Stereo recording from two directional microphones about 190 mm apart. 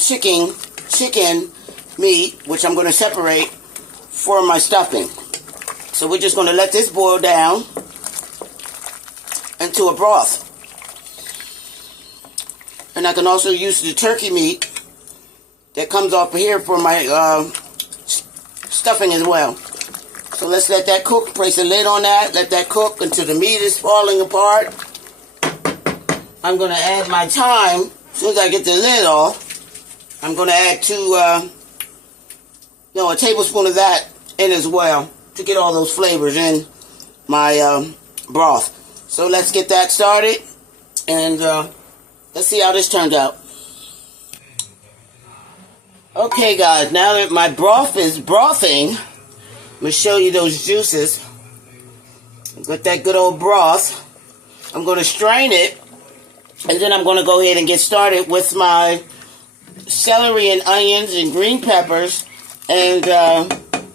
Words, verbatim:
chicken, chicken meat, which I'm going to separate for my stuffing. So we're just going to let this boil down into a broth. And I can also use the turkey meat that comes off here for my uh, stuffing as well. So let's let that cook. Place a lid on that. Let that cook until the meat is falling apart. I'm going to add my thyme. As soon as I get the lid off, I'm going to add two, uh, no, a tablespoon of that in as well to get all those flavors in my um, broth. So let's get that started, and uh, let's see how this turns out. Okay, guys, now that my broth is brothing, I'm going to show you those juices. Got that good old broth. I'm going to strain it, and then I'm going to go ahead and get started with my celery and onions and green peppers and uh,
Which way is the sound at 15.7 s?
20° right (ahead or behind).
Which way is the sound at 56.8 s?
30° right (ahead or behind).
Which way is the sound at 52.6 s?
15° right (ahead or behind).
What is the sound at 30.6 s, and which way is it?
Speech, 20° right (ahead or behind).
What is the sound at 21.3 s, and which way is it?
Speech, 25° right (ahead or behind).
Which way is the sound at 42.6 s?
25° right (ahead or behind).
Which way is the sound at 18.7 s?
20° right (ahead or behind).